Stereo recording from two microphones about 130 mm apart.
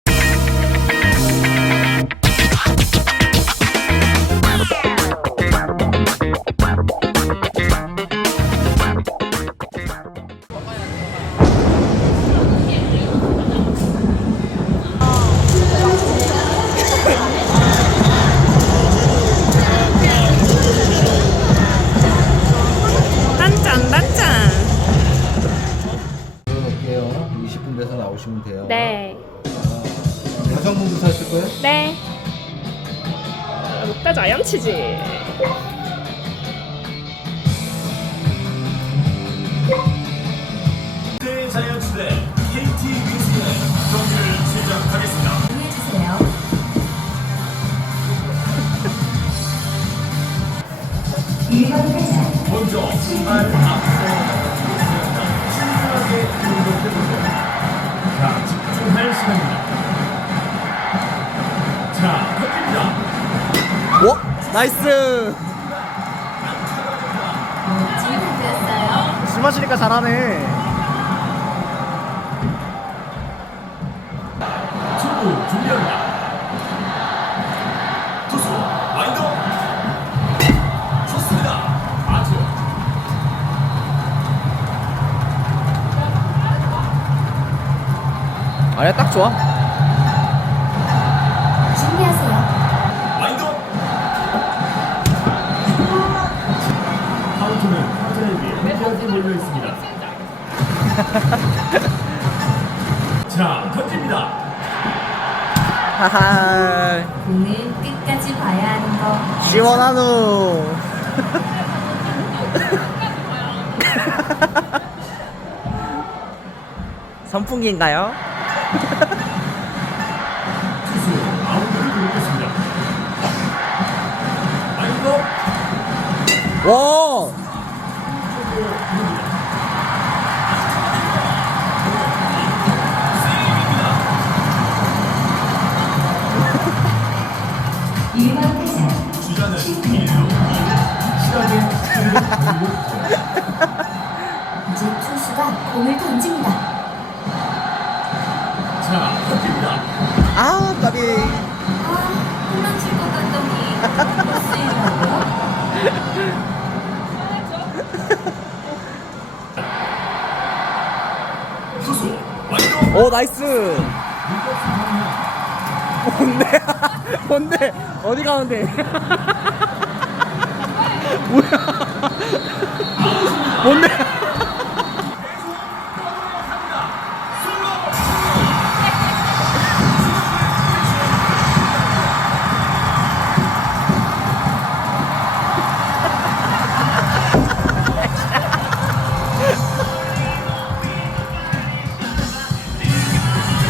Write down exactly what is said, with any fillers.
나오시면 돼요. 네. 여성분도 사실 거예요? 네. 롯데 자이언츠지. 롯데 자이언츠 대 케이티 윈스의 경기를 시작하겠습니다. 안녕해주세요. 일 번 타자. 먼저 발 앞서 신중하게 공격해보세요. 자, 집중할 시간입니다. 자, 던집니다. 오! 나이스! 술 마시니까 잘하네. 투구 준비합니다. 투수 와인더 좋습니다. 아주 아니야, 딱 좋아. 준비하세요. 와인더. 카운트는 타자에 비해 한개 몰려 있습니다. 자, 던집니다. 하하. 공은 끝까지 봐야 하는 거. 시원하노. 선풍기인가요? 투수 아웃을 부르겠습니다. 아이고. 와. 주자는 일루 시작에 이제 투수가 공을 던집니다. 자, 던집니다. 아, 까비. 아, 홈런 칠 것 같더니 버스인가요? 투수 완료. 오, 나이스. 뭔데? 뭔데? 어디 가는데? 뭐야? 뭔데?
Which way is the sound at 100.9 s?
10° left (ahead or behind).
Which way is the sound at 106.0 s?
20° left (ahead or behind).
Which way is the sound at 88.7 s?
10° left (ahead or behind).